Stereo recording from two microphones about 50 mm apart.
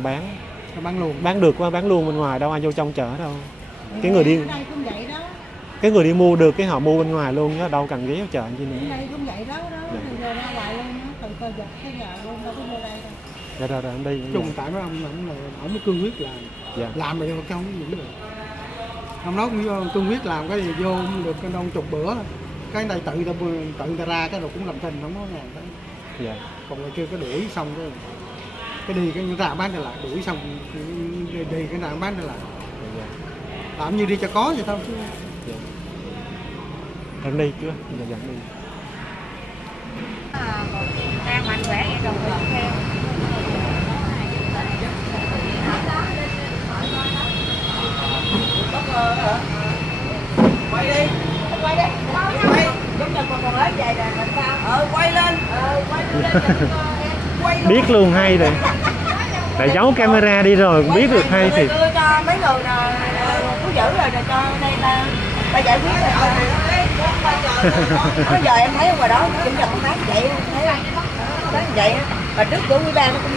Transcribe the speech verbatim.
Bán. Bán luôn. Bán được qua bán luôn bên ngoài, đâu ai vô trong chợ đâu. Ừ, cái người đi ở đây cũng vậy đó. Cái người đi mua được cái họ mua bên ngoài luôn chứ đâu cần ghé vào chợ chi nữa. Ở đây cũng vậy đó đó. Dạ. Từ giờ ra ngoài luôn á, từ cơ dịch tới giờ luôn đâu có vô đây đâu. Dạ rồi rồi anh đi. Chung tại mấy ông ông là ông mới cương quyết làm. Dạ. Làm mà vô không những được. Ông nói cũng cương quyết làm cái gì vô được cái đông chục bữa. Cái này tự ta tự ta ra cái rồi cũng làm thình không có ngàn đấy. Dạ. Còn người kia có đuổi xong cái cái đi cái ra bán lại đuổi xong đi, đi cái nào bán lại. Dạ. Làm như đi cho có vậy thôi chứ. Dạ. Em đi chưa? Dạ dạ đi. À, đang mạnh khỏe vậy đồng ý theo. Quay đi, quay đi, quay. Giống như còn còn lớn vậy nè, làm sao? Ờ quay lên, ờ quay lên. Quay luôn. Biết luôn hay rồi. Tại giấu camera đi rồi biết được hay thì. Đưa cho mấy người nào cứ giữ rồi cho đây ta ta giải quyết rồi. Bây giờ em thấy ở ngoài đó kiểm tra công tác vậy thấy không? Nói vậy á. Mà trước cửa ủy ban nó cũng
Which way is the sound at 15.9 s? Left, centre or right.
Left.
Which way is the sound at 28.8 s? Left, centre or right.
Centre.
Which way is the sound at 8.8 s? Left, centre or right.
Left.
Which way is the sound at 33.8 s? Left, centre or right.
Centre.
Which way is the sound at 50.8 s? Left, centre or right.
Right.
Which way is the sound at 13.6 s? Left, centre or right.
Centre.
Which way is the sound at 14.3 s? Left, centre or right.
Centre.